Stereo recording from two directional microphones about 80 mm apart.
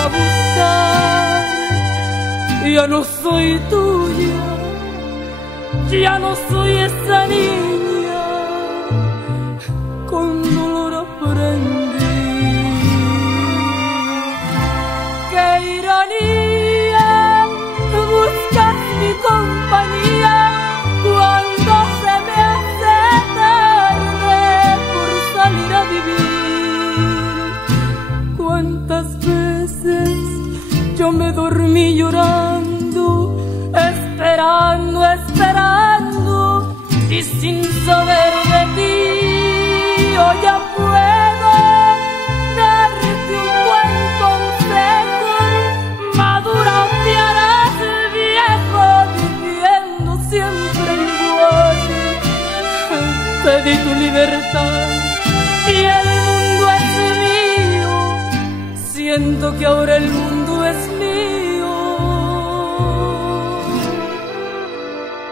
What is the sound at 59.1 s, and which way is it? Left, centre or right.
Music, centre.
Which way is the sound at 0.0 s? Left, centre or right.
Centre.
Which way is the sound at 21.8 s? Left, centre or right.
Centre.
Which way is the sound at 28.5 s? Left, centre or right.
Centre.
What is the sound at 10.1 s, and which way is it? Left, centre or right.
Music, centre.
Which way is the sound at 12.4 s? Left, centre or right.
Centre.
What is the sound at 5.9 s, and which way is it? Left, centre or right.
Music, centre.